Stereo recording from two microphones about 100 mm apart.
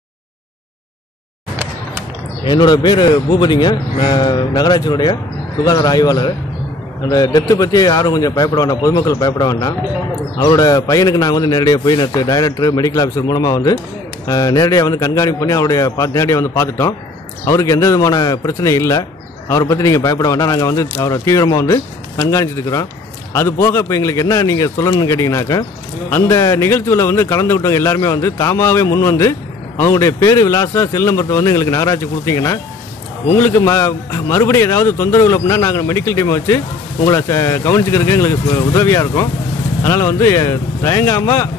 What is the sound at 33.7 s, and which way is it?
Speech, 25° left (ahead or behind).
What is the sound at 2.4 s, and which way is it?
Speech, 50° left (ahead or behind).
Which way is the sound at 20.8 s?
35° left (ahead or behind).